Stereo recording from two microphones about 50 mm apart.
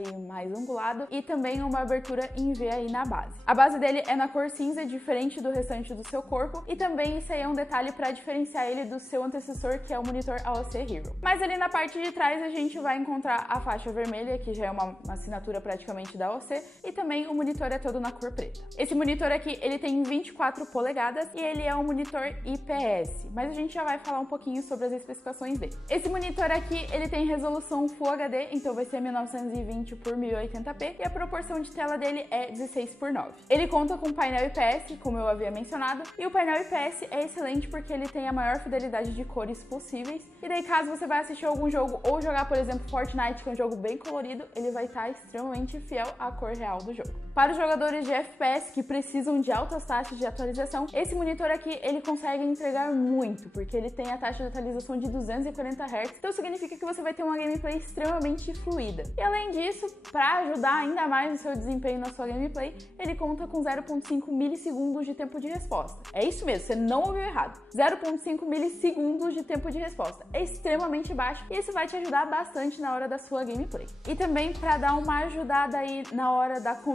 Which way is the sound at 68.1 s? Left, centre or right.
Left.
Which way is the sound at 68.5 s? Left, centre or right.
Left.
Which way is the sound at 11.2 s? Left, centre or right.
Left.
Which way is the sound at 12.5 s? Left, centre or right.
Centre.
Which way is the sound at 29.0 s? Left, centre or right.
Left.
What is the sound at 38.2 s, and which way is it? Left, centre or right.
Speech, left.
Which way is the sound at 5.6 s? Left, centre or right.
Left.